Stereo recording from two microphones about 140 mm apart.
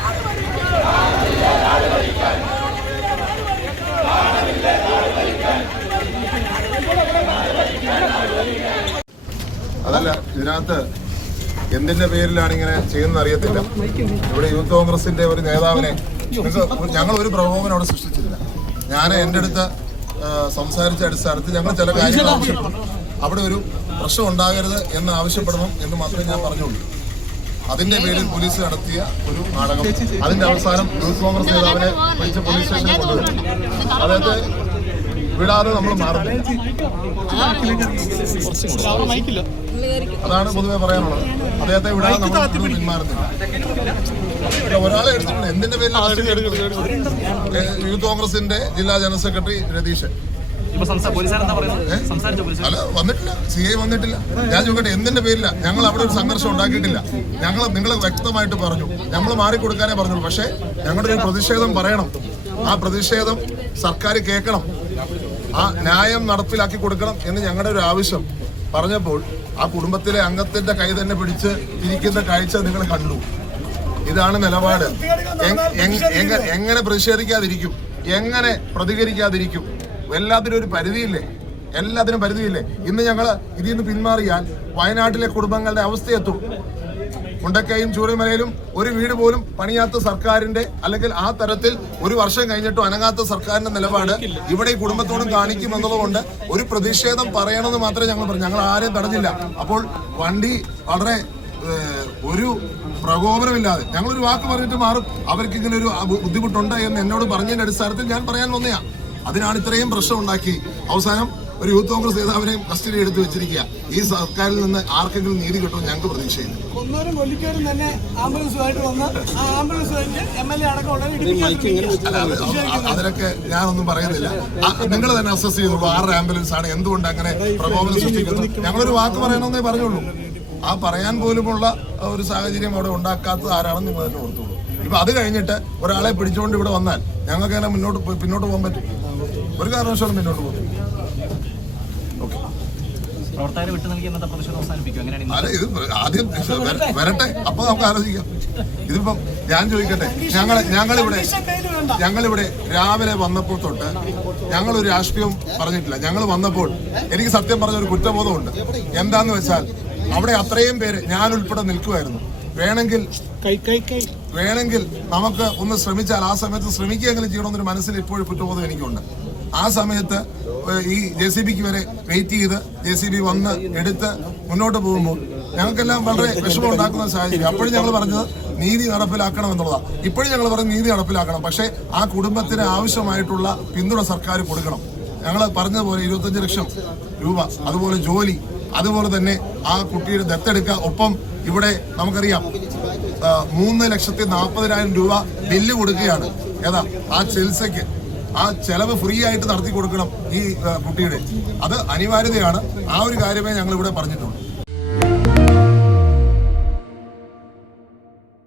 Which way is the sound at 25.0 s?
40° right (ahead or behind).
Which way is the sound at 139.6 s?
10° right (ahead or behind).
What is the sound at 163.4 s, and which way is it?
Speech, 60° right (ahead or behind).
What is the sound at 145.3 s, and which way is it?
A man's voice, 5° right (ahead or behind).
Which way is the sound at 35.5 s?
5° left (ahead or behind).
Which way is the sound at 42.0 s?
30° right (ahead or behind).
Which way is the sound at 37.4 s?
15° right (ahead or behind).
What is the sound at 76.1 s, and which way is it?
A man's voice, 10° right (ahead or behind).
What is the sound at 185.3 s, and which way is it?
A man's voice, 15° right (ahead or behind).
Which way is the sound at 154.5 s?
Centre (ahead or behind).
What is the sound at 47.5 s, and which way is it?
A man's voice, 5° right (ahead or behind).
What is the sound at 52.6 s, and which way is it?
A man's voice, centre (ahead or behind).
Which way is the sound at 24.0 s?
Centre (ahead or behind).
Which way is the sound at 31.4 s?
60° right (ahead or behind).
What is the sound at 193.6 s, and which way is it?
A man's voice, 10° right (ahead or behind).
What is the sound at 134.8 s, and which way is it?
A man's voice, centre (ahead or behind).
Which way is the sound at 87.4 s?
10° right (ahead or behind).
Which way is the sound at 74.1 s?
5° right (ahead or behind).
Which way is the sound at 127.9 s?
40° right (ahead or behind).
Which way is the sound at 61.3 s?
10° right (ahead or behind).